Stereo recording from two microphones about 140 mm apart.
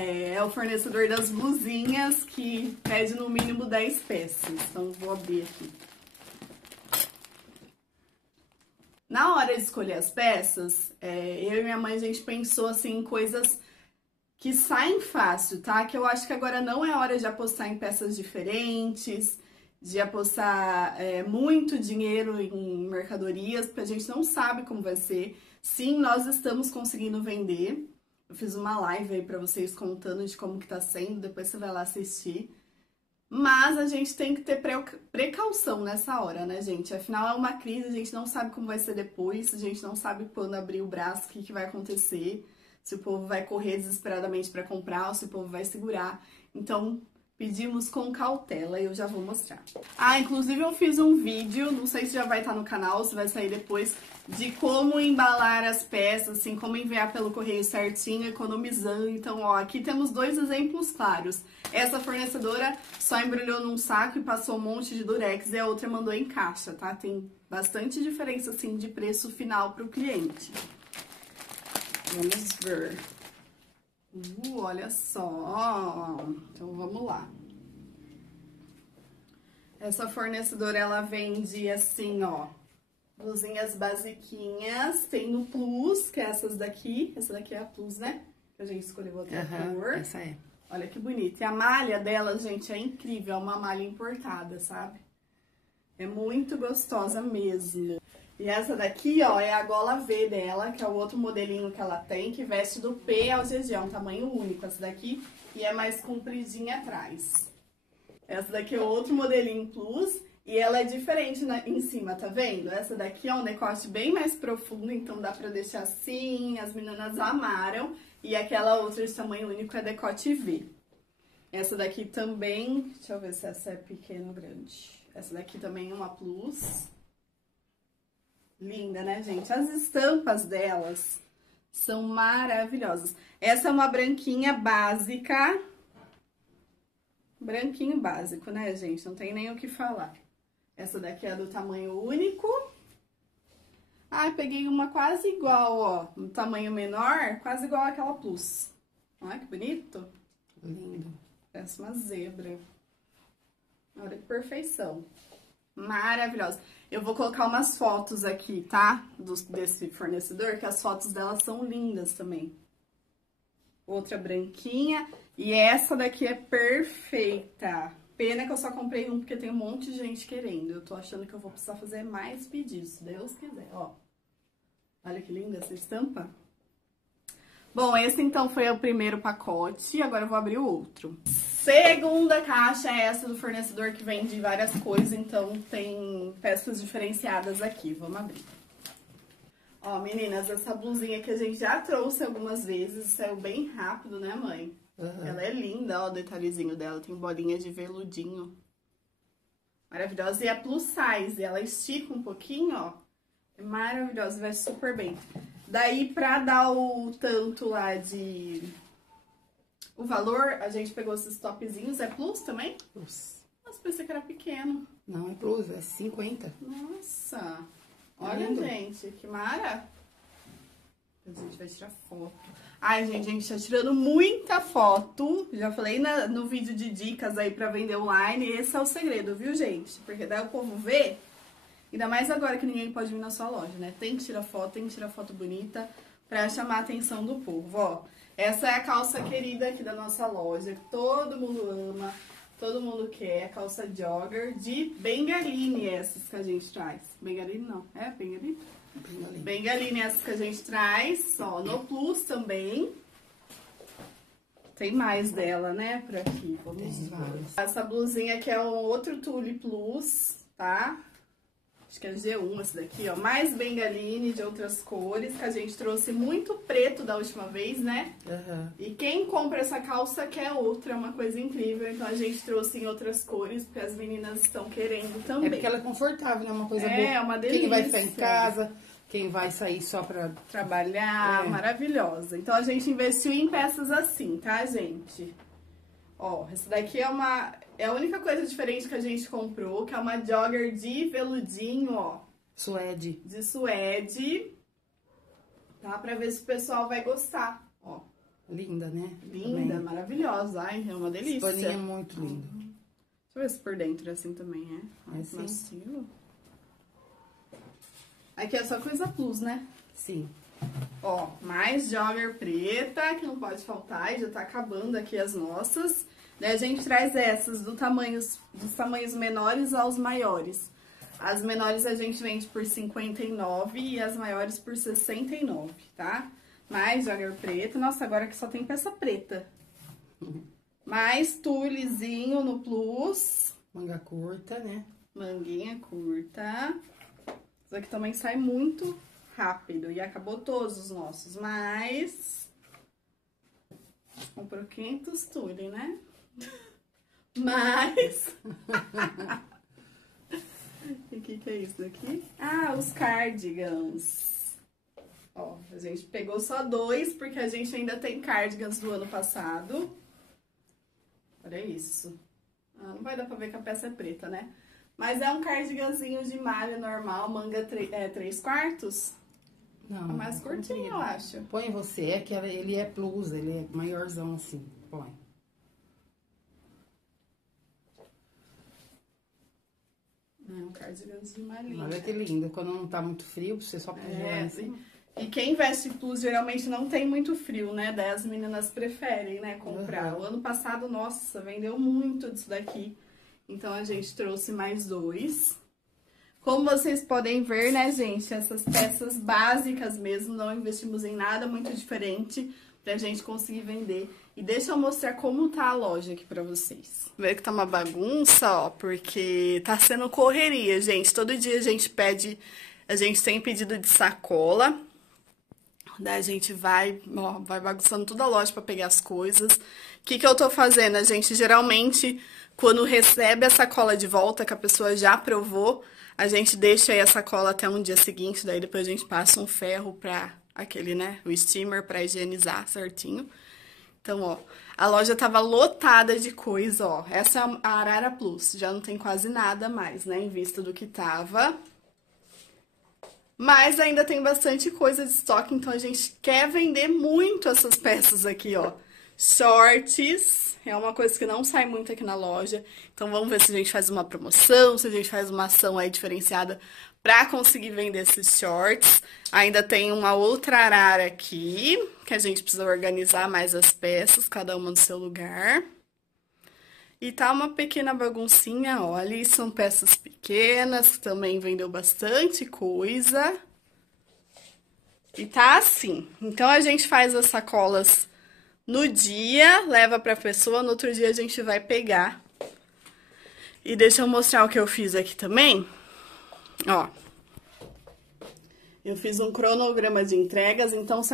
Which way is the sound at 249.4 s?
5° right (ahead or behind).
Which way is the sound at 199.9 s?
5° right (ahead or behind).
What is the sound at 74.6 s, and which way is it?
A woman's voice, 10° right (ahead or behind).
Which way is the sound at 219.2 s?
5° right (ahead or behind).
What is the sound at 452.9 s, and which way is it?
A woman's voice, 10° left (ahead or behind).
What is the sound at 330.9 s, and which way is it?
Speech, 10° right (ahead or behind).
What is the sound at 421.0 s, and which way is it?
Speech, 5° right (ahead or behind).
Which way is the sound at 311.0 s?
5° left (ahead or behind).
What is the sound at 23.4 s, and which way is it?
Speech, centre (ahead or behind).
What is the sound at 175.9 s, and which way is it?
A woman's voice, 15° right (ahead or behind).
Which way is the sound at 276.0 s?
30° right (ahead or behind).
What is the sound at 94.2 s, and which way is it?
A woman's voice, 15° right (ahead or behind).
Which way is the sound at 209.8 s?
Centre (ahead or behind).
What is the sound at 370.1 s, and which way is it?
A woman's voice, centre (ahead or behind).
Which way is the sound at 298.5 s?
20° right (ahead or behind).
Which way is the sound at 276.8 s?
10° right (ahead or behind).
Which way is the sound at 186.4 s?
5° right (ahead or behind).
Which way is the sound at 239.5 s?
15° right (ahead or behind).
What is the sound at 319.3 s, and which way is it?
A woman's voice, 25° right (ahead or behind).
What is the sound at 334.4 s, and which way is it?
Speech, 25° right (ahead or behind).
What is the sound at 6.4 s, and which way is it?
Glass, centre (ahead or behind).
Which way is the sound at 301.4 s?
25° right (ahead or behind).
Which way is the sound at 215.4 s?
25° right (ahead or behind).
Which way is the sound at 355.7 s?
Centre (ahead or behind).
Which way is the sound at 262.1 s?
20° right (ahead or behind).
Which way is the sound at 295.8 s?
10° right (ahead or behind).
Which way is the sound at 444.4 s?
30° left (ahead or behind).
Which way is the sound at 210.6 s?
Centre (ahead or behind).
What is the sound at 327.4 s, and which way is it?
Speech, 15° right (ahead or behind).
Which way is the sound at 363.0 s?
10° right (ahead or behind).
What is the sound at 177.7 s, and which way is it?
Speech, 10° right (ahead or behind).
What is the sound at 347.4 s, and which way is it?
Speech, 5° right (ahead or behind).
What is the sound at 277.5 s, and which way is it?
A woman's voice, 25° right (ahead or behind).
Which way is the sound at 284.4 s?
Centre (ahead or behind).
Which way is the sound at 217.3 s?
5° right (ahead or behind).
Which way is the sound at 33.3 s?
Centre (ahead or behind).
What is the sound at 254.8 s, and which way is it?
A woman's voice, 15° right (ahead or behind).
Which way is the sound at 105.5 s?
25° right (ahead or behind).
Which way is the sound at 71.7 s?
Centre (ahead or behind).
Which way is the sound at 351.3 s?
25° right (ahead or behind).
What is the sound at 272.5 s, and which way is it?
A woman's voice, 15° right (ahead or behind).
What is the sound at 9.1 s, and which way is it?
A woman's voice, 10° right (ahead or behind).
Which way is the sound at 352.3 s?
10° right (ahead or behind).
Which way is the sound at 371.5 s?
25° right (ahead or behind).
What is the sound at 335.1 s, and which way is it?
Speech, centre (ahead or behind).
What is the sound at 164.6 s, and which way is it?
Speech, 30° right (ahead or behind).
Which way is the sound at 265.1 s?
Centre (ahead or behind).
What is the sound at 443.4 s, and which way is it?
A woman's voice, 30° left (ahead or behind).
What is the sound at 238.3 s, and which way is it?
Speech, centre (ahead or behind).